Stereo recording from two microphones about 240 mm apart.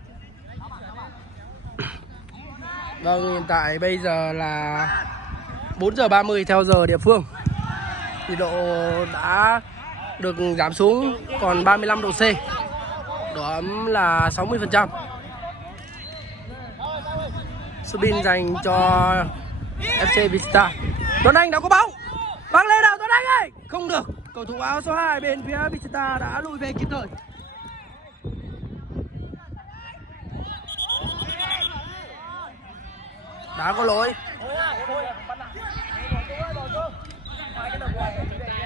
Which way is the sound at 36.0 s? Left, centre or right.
Right.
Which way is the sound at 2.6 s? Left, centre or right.
Left.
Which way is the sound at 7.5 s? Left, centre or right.
Centre.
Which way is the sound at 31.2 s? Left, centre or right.
Centre.